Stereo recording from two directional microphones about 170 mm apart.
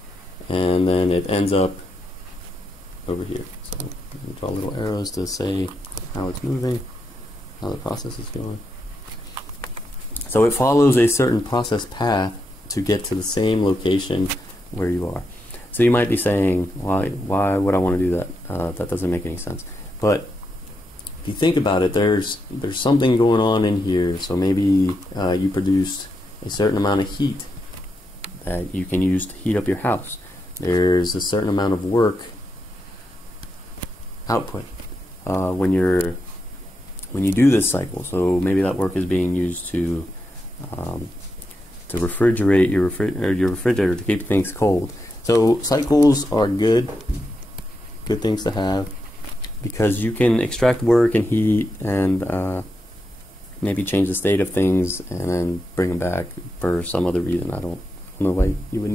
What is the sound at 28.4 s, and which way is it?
Speech, 10° left (ahead or behind).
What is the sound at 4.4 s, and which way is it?
Speech, 25° left (ahead or behind).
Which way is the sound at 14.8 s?
15° left (ahead or behind).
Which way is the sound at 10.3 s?
15° left (ahead or behind).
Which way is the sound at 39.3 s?
10° left (ahead or behind).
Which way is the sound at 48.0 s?
25° left (ahead or behind).